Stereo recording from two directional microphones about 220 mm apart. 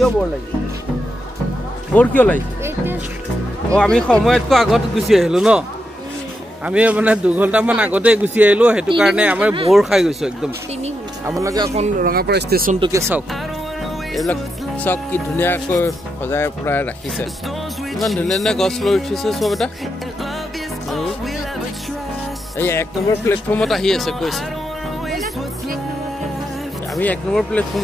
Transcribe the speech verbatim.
বৰ লাগি বৰ কিয় লাগিছে ও আমি সময়তকৈ আগত গুচি আহিলো ন আমি মানে দুঘণ্টামান আগতে গুচি আহিলো হেতু কাৰণে আমাৰ বৰ খাই গৈছো একদম আপোনালোকে এখন ৰঙাপাৰা ষ্টেচনটোকে চাওক এইবিলাক চাওক কি ধুনীয়াকৈ সজাই পৰাই ৰাখিছে ইমান ধুনীয়া ধুনীয়া গছ লৈ উঠিছে চব এটা এই এক নম্বৰ প্লেটফৰ্মত আহি আছে কৈছে আমি এক নম্বৰ প্লেটফৰ্ম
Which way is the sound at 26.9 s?
5° left (ahead or behind).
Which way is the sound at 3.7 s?
5° left (ahead or behind).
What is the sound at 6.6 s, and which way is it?
A man's voice, 5° right (ahead or behind).